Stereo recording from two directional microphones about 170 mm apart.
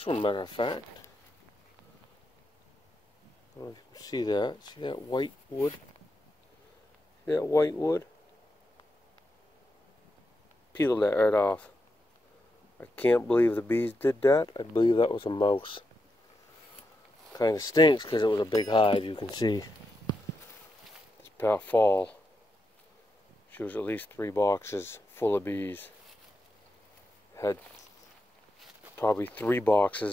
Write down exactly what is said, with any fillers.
one, matter of fact. I don't know if you can see that. See that white wood? See that white wood? Peel that right off. I can't believe the bees did that. I believe that was a mouse. Kind of stinks because it was a big hive, you can see. This past fall, she was at least three boxes full of bees. Had probably three boxes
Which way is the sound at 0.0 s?
30° left (ahead or behind).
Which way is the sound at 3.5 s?
20° left (ahead or behind).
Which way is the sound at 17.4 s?
25° left (ahead or behind).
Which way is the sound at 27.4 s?
15° left (ahead or behind).